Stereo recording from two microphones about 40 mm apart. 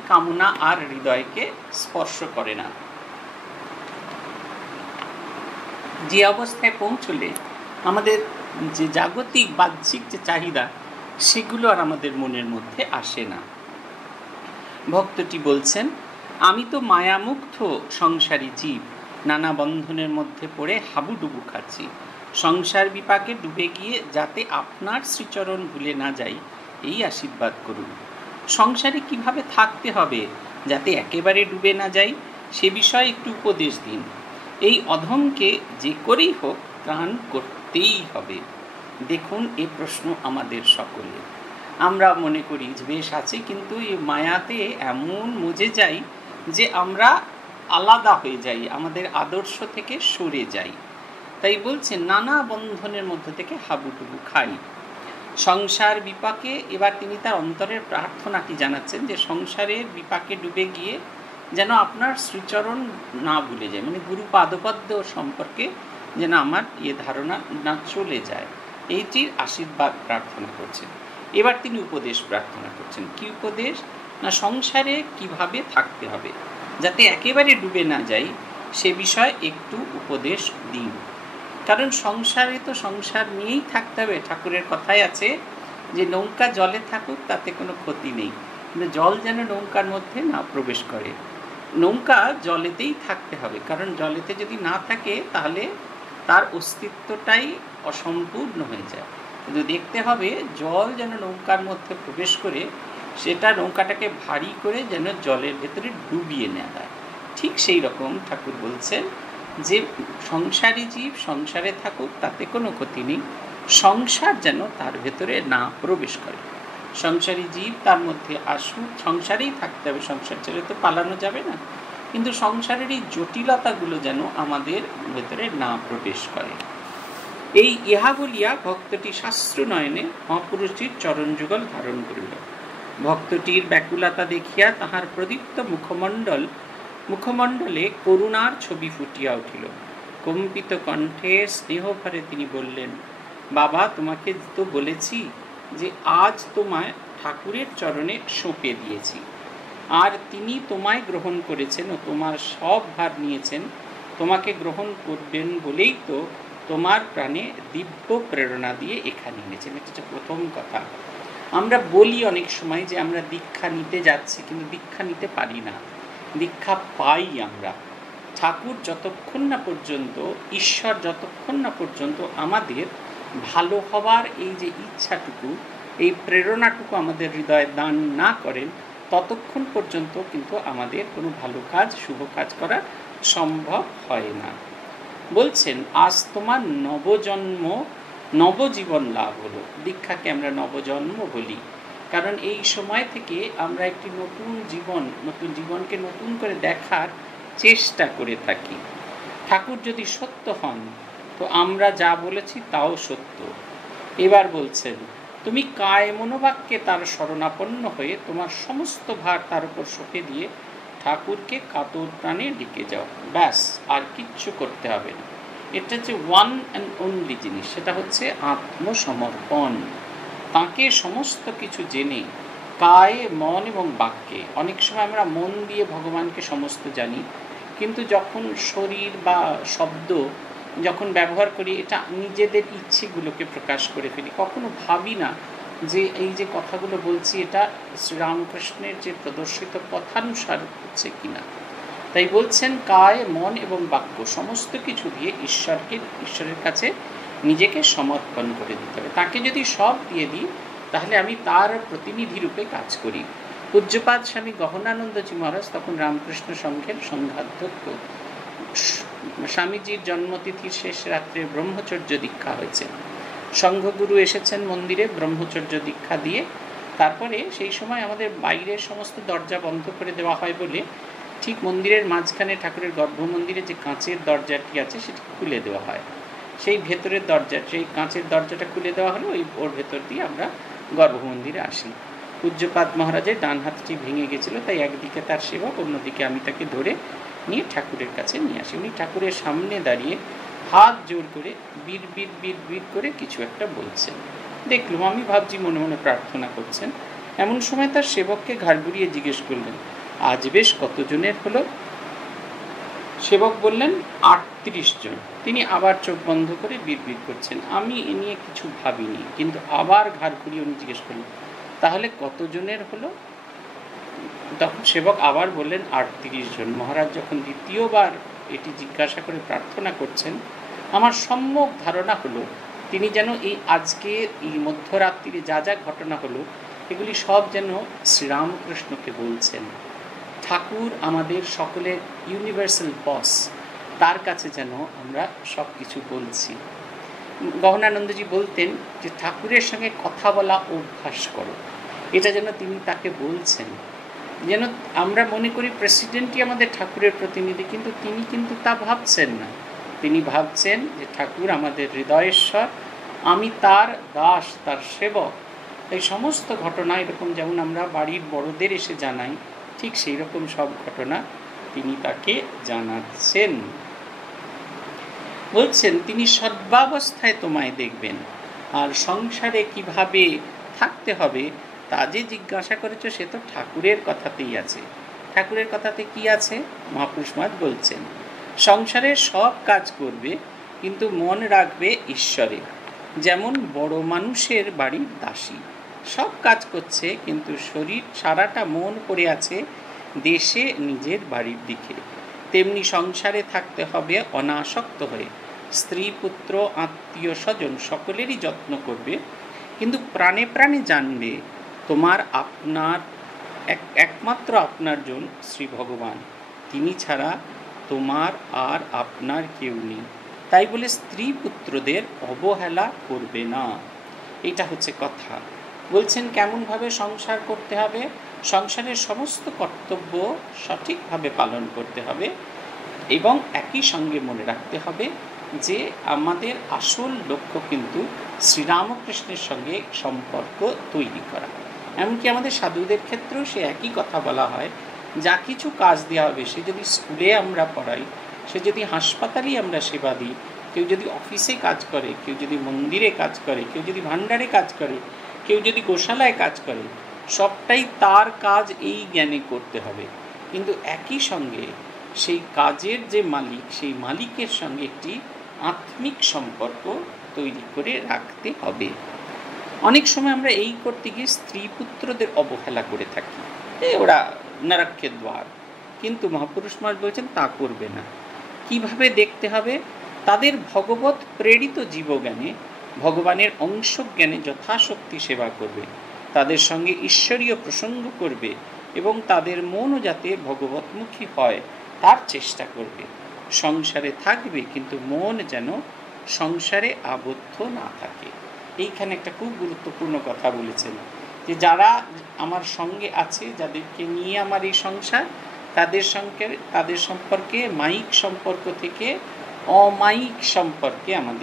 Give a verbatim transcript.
কামনা আর হৃদয়কে স্পর্শ করে না। যে অবস্থায় পৌঁছলে আমাদের যে জাগতিক বাহ্যিক যে চাহিদা সেগুলো আর আমাদের মনের মধ্যে আসে না। ভক্তটি বলছেন, আমি তো মায়ামুগ্ধ সংসারী জীব, নানা বন্ধনের মধ্যে পড়ে হাবুডুবু খাচ্ছি। সংসার বিপাকে ডুবে গিয়ে যাতে আপনার শ্রীচরণ ভুলে না যাই, এই আশীর্বাদ করুন। সংসারে কিভাবে থাকতে হবে যাতে একেবারে ডুবে না যাই, সে বিষয়ে একটু উপদেশ দিন। এই অধমকে যে করেই হোক ত্রাণ করতেই হবে। দেখুন, এ প্রশ্ন আমাদের সকলের। আমরা মনে করি যে বেশ আছে, কিন্তু এই মায়াতে এমন মজে যাই যে আমরা আলাদা হয়ে যাই, আমাদের আদর্শ থেকে সরে যাই। তাই বলছে নানা বন্ধনের মধ্যে থেকে হাবুডুবু খাই। সংসার বিপাকে, এবার তিনি তার অন্তরের প্রার্থনাটি জানাচ্ছেন যে সংসারের বিপাকে ডুবে গিয়ে যেন আপনার শ্রীচরণ না ভুলে যায়, মানে গুরু পাদপদ্ম সম্পর্কে যেন আমার ইয়ে ধারণা না চলে যায়, এইটির আশীর্বাদ প্রার্থনা করছেন। এবার তিনি উপদেশ প্রার্থনা করছেন। কি উপদেশ? না, সংসারে কিভাবে থাকতে হবে যাতে একেবারে ডুবে না যাই, সে বিষয়ে একটু উপদেশ দিন। কারণ সংসারে তো সংসার নিয়েই থাকতে হবে। ঠাকুরের কথাই আছে যে নৌকা জলে থাকুক তাতে কোনো ক্ষতি নেই, কিন্তু জল যেন নৌকার মধ্যে না প্রবেশ করে। নৌকা জলেতেই থাকতে হবে, কারণ জলেতে যদি না থাকে তাহলে তার অস্তিত্বটাই অসম্পূর্ণ হয়ে যায়। কিন্তু দেখতে হবে জল যেন নৌকার মধ্যে প্রবেশ করে সেটা নৌকাটাকে ভারী করে যেন জলের ভেতরে ডুবিয়ে নেওয়া যায়। ঠিক সেই রকম ঠাকুর বলছেন যে সংসারী জীব সংসারে থাকুক তাতে কোনো ক্ষতি নেই, সংসার যেন তার ভেতরে না প্রবেশ করে। সংসারী জীব তার মধ্যে আসুক, সংসারেই থাকতে হবে, সংসার ছেড়ে তো পালানো যাবে না, কিন্তু সংসারের এই জটিলতাগুলো যেন আমাদের ভেতরে না প্রবেশ করে। এই ইহা বলিয়া ভক্তটি শাস্ত্র নয়নে মহাপুরুষটির চরণযুগল ধারণ করিল। ভক্তটির ব্যাকুলতা দেখিয়া তাহার প্রদীপ্ত মুখমণ্ডল মুখমণ্ডলে করুণার ছবি ফুটিয়া উঠিল। কম্পিত কণ্ঠে স্নেহভরে তিনি বললেন, বাবা, তোমাকে তো বলেছি যে আজ তোমায় ঠাকুরের চরণে সঁপে দিয়েছি, আর তিনি তোমায় গ্রহণ করেছেন ও তোমার সব ভার নিয়েছেন। তোমাকে গ্রহণ করবেন বলেই তো তোমার প্রাণে দিব্য প্রেরণা দিয়ে এখানে এনেছেন। এটা হচ্ছে প্রথম কথা। আমরা বলি অনেক সময় যে আমরা দীক্ষা নিতে যাচ্ছি, কিন্তু দীক্ষা নিতে পারি না, দীক্ষা পাই আমরা। ঠাকুর যতক্ষণ না পর্যন্ত, ঈশ্বর যতক্ষণ না পর্যন্ত আমাদের ভালো হবার এই যে ইচ্ছাটুকু, এই প্রেরণাটুকু আমাদের হৃদয়ে দান না করেন, ততক্ষণ পর্যন্ত কিন্তু আমাদের কোনো ভালো কাজ, শুভ কাজ করা সম্ভব হয় না। বলছেন, আজ তোমার নবজন্ম, নবজীবন লাভ হলো। দীক্ষাকে আমরা নবজন্ম বলি, কারণ এই সময় থেকে আমরা একটি নতুন জীবন, নতুন জীবনকে নতুন করে দেখার চেষ্টা করে থাকি। ঠাকুর যদি সত্য হন তো আমরা যা বলেছি তাও সত্য। এবার বলছেন, তুমি কায় মনোবাক্যে তার শরণাপন্ন হয়ে তোমার সমস্ত ভার তার উপর সঁপে দিয়ে ঠাকুরকে কাতর প্রাণে ডেকে যাও, ব্যাস, আর কিচ্ছু করতে হবে না। এটা হচ্ছে ওয়ান অ্যান্ড অনলি জিনিস, সেটা হচ্ছে আত্মসমর্পণ। তাকে সমস্ত কিছু জেনে কায়ে, মন এবং বাক্যে, অনেক সময় আমরা মন দিয়ে ভগবানকে সমস্ত জানি, কিন্তু যখন শরীর বা শব্দ যখন ব্যবহার করি, এটা নিজেদের ইচ্ছেগুলোকে প্রকাশ করে ফেলি। কখনো ভাবি না যে এই যে কথাগুলো বলছি এটা শ্রীরামকৃষ্ণের যে প্রদর্শিত কথানুসার হচ্ছে কিনা। তাই বলছেন, কায়, মন এবং বাক্য সমস্ত কিছু দিয়ে ঈশ্বরকে, ঈশ্বরের কাছে নিজেকে সমর্পণ করে দিতে হবে। তাকে যদি সব দিয়ে দিই তাহলে আমি তার প্রতিনিধি রূপে কাজ করি। পূজ্যপাদ স্বামী গহনানন্দজি মহারাজ তখন রামকৃষ্ণ সংঘের সংঘাধ্যক্ষ। স্বামীজির জন্মতিথির শেষ রাত্রে ব্রহ্মচর্য দীক্ষা হয়েছে। সংঘগুরু এসেছেন মন্দিরে ব্রহ্মচর্য দীক্ষা দিয়ে। তারপরে সেই সময় আমাদের বাইরের সমস্ত দরজা বন্ধ করে দেওয়া হয় বলে ঠিক মন্দিরের মাঝখানে ঠাকুরের গর্ভমন্দিরে যে কাঁচের দরজাটি আছে সেটি খুলে দেওয়া হয়। সেই ভেতরের দরজা, সেই কাঁচের দরজাটা খুলে দেওয়া হলো, ওই ওর ভেতর দিয়ে আমরা গর্ভমন্দিরে আসি। পূজ্যপাদ মহারাজের ডান হাতটি ভেঙে গেছিল, তাই একদিকে তার সেবক, অন্যদিকে আমি তাকে ধরে নিয়ে ঠাকুরের কাছে নিয়ে আসি। উনি ঠাকুরের সামনে দাঁড়িয়ে হাত জোর করে বীর বীর বীর বীর করে কিছু একটা বলছেন। দেখলুম, আমি ভাবছি মনে মনে প্রার্থনা করছেন। এমন সময় তার সেবককে ঘাড় ঘুরিয়ে জিজ্ঞেস করলেন, আজ বেশ কতজনের হলো? সেবক বললেন, আটত্রিশ জন। তিনি আবার চোখ বন্ধ করে বীর বীর করছেন। আমি এ নিয়ে কিছু ভাবিনি, কিন্তু আবার ঘাড় ঘুরিয়ে উনি জিজ্ঞেস করলেন, তাহলে কতজনের হলো? তখন সেবক আবার বললেন, আটত্রিশ জন। মহারাজ যখন দ্বিতীয়বার এটি জিজ্ঞাসা করে প্রার্থনা করছেন, আমার সম্যক ধারণা হলো তিনি যেন এই আজকে এই মধ্যরাত্রিরে যা যা ঘটনা হলো এগুলি সব যেন শ্রীরামকৃষ্ণকে বলছেন। ঠাকুর আমাদের সকলের ইউনিভার্সাল বস, তার কাছে যেন আমরা সব কিছু বলছি। গহনানন্দজি বলতেন যে ঠাকুরের সঙ্গে কথা বলা অভ্যাস করো, এটা যেন তিনি তাকে বলছেন। যেন আমরা মনে করি প্রেসিডেন্টই আমাদের ঠাকুরের প্রতিনিধি, কিন্তু তিনি কিন্তু তা ভাবছেন না। তিনি ভাবছেন যে ঠাকুর আমাদের হৃদয়েশ্বর, আমি তার দাস, তার সেবক। এই সমস্ত ঘটনা এরকম যেমন আমরা বাড়ির বড়দের এসে জানাই, ঠিক সেই রকম সব ঘটনা তিনি তাকে জানাচ্ছেন। বলছেন তিনি সর্বাবস্থায় তোমায় দেখবেন, আর সংসারে কিভাবে থাকতে হবে তা যে জিজ্ঞাসা করেছ সে তো ঠাকুরের কথাতেই আছে। ঠাকুরের কথাতে কি আছে? মহাপুরুষ মহারাজ বলছেন, সংসারের সব কাজ করবে কিন্তু মন রাখবে ঈশ্বরে, যেমন বড় মানুষের বাড়ির দাসী। সব কাজ করছে কিন্তু শরীর সারাটা মন পড়ে আছে দেশে নিজের বাড়ির দিকে। তেমনি সংসারে থাকতে হবে অনাসক্ত হয়ে, স্ত্রী পুত্র আত্মীয় স্বজন সকলেরই যত্ন করবে, কিন্তু প্রাণে প্রাণে জানবে তোমার আপনার এক একমাত্র আপনার জন শ্রী ভগবান, তিনি ছাড়া তোমার আর আপনার কেউ নেই। তাই বলে স্ত্রী পুত্রদের অবহেলা করবে না। এটা হচ্ছে কথা। বলছেন কেমনভাবে সংসার করতে হবে? সংসারের সমস্ত কর্তব্য সঠিকভাবে পালন করতে হবে এবং একই সঙ্গে মনে রাখতে হবে যে আমাদের আসল লক্ষ্য কিন্তু শ্রীরামকৃষ্ণের সঙ্গে সম্পর্ক তৈরি করা। এমনকি আমাদের সাধুদের ক্ষেত্রেও সে একই কথা বলা হয়, যা কিছু কাজ দেওয়া হবে, সে যদি স্কুলে আমরা পড়াই, সে যদি হাসপাতালেই আমরা সেবা দিই, কেউ যদি অফিসে কাজ করে, কেউ যদি মন্দিরে কাজ করে, কেউ যদি ভাণ্ডারে কাজ করে, কেউ যদি গোশালায় কাজ করে, সবটাই তার কাজ এই জ্ঞানে করতে হবে। কিন্তু একই সঙ্গে সেই কাজের যে মালিক, সেই মালিকের সঙ্গে একটি আত্মিক সম্পর্ক তৈরি করে রাখতে হবে। অনেক সময় আমরা এই করতে গিয়ে স্ত্রী পুত্রদের অবহেলা করে থাকি, এই ওরা নরকের দ্বার। কিন্তু মহাপুরুষ মহারাজ বলছেন তা করবে না। কিভাবে দেখতে হবে? তাদের ভগবত প্রেরিত জীবজ্ঞানে, ভগবানের অংশজ্ঞানে যথাশক্তি সেবা করবে, তাদের সঙ্গে ঈশ্বরীয় প্রসঙ্গ করবে এবং তাদের মনও যাতে ভগবতমুখী হয় তার চেষ্টা করবে। সংসারে থাকবে কিন্তু মন যেন সংসারে আবদ্ধ না থাকে। এইখানে একটা খুব গুরুত্বপূর্ণ কথা বলেছেন যে যারা আমার সঙ্গে আছে, যাদেরকে নিয়ে আমার এই সংসার, তাদের সঙ্গে তাদের সম্পর্কে মায়িক সম্পর্ক থেকে অমায়িক সম্পর্কে আমাদের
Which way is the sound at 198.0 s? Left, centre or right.
Left.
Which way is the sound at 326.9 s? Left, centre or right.
Centre.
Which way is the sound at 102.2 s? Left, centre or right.
Centre.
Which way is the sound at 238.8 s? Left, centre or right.
Centre.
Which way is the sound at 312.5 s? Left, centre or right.
Centre.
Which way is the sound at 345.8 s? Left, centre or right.
Left.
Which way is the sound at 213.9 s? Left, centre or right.
Centre.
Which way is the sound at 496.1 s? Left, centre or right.
Centre.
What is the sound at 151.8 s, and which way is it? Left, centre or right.
Speech, centre.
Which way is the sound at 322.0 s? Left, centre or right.
Centre.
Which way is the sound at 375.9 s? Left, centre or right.
Centre.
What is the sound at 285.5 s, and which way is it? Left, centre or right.
Speech, centre.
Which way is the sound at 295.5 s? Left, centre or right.
Centre.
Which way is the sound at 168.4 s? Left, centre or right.
Left.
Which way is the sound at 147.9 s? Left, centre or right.
Left.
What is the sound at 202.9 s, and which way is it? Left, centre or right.
Speech, left.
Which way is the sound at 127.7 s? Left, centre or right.
Left.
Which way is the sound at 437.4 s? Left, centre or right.
Centre.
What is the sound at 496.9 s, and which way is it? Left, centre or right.
Speech, left.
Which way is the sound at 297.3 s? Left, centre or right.
Centre.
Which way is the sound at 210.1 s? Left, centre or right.
Centre.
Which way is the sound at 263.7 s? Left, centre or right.
Centre.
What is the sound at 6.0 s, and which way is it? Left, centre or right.
Speech, centre.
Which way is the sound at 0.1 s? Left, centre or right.
Centre.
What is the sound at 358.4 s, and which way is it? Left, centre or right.
Speech, centre.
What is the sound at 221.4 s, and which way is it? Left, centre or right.
A man's voice, centre.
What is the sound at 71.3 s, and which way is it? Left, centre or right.
Speech, left.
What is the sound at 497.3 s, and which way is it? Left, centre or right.
Speech, centre.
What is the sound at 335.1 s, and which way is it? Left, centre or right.
Speech, centre.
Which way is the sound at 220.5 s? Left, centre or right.
Left.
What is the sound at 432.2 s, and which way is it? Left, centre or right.
A woman's voice, left.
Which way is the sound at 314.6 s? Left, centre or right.
Left.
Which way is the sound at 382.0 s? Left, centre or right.
Left.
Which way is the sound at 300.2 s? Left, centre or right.
Left.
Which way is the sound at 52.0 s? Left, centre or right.
Centre.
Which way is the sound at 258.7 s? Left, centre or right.
Left.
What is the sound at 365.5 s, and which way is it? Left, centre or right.
Speech, left.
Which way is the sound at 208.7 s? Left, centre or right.
Left.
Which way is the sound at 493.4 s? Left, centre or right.
Centre.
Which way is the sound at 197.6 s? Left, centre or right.
Left.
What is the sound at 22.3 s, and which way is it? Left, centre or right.
A man's voice, left.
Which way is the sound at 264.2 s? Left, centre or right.
Left.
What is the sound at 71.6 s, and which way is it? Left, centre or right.
Speech, centre.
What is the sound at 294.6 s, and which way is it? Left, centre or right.
A man's voice, left.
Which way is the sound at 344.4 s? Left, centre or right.
Centre.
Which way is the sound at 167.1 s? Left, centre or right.
Centre.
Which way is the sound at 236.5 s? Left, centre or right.
Centre.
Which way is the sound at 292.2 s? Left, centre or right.
Centre.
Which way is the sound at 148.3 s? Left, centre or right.
Left.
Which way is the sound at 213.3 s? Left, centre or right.
Left.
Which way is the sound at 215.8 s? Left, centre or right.
Left.